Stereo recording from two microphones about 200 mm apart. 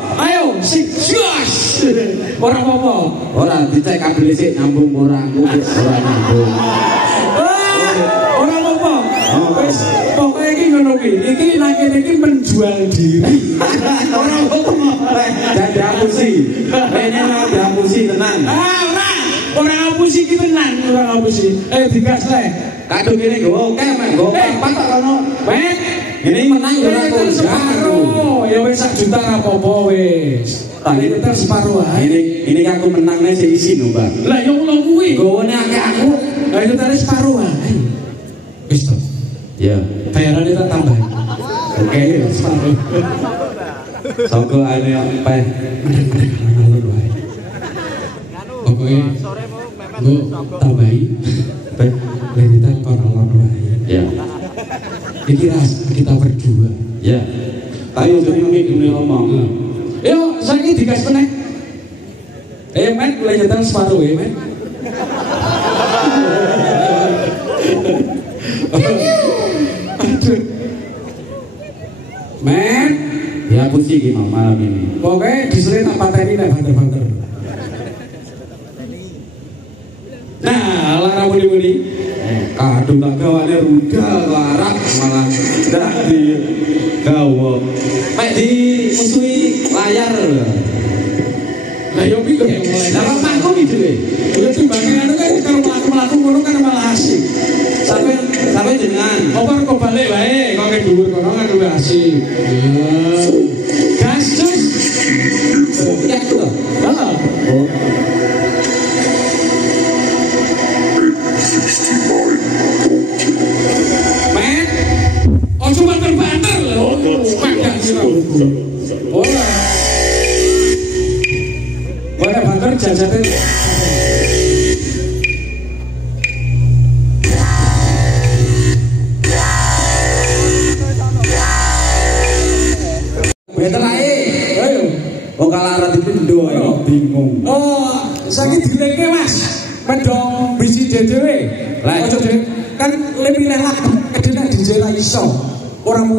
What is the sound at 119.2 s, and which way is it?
Music, 40° right (ahead or behind).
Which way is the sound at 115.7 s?
5° right (ahead or behind).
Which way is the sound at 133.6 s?
10° left (ahead or behind).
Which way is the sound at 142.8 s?
10° left (ahead or behind).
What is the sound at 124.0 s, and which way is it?
Music, 40° right (ahead or behind).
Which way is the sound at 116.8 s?
40° right (ahead or behind).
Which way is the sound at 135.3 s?
10° left (ahead or behind).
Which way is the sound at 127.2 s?
Centre (ahead or behind).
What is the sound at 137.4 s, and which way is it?
Speech, 10° left (ahead or behind).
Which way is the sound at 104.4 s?
40° right (ahead or behind).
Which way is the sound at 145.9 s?
15° left (ahead or behind).